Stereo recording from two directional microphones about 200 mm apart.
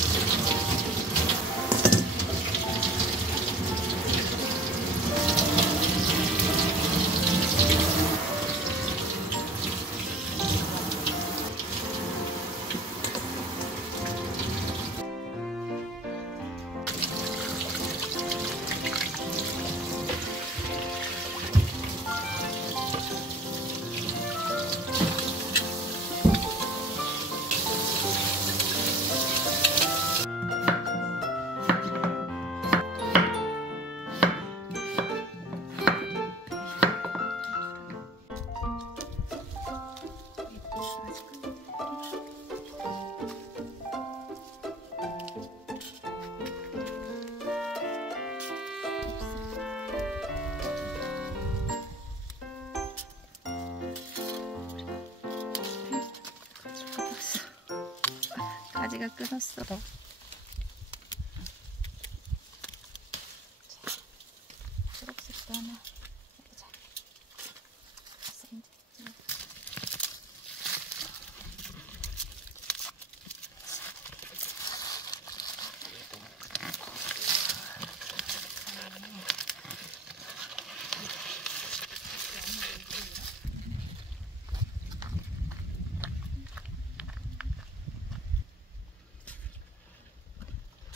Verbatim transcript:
가지가 끊었어. 초록색도 하나 해보자.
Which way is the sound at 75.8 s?
5° left (ahead or behind).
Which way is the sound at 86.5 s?
5° right (ahead or behind).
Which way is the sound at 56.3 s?
Centre (ahead or behind).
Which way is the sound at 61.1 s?
20° left (ahead or behind).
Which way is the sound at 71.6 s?
5° left (ahead or behind).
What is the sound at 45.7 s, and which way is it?
Music, centre (ahead or behind).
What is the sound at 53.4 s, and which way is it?
Music, centre (ahead or behind).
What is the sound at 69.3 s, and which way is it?
Clip-clop, 10° left (ahead or behind).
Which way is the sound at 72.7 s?
5° left (ahead or behind).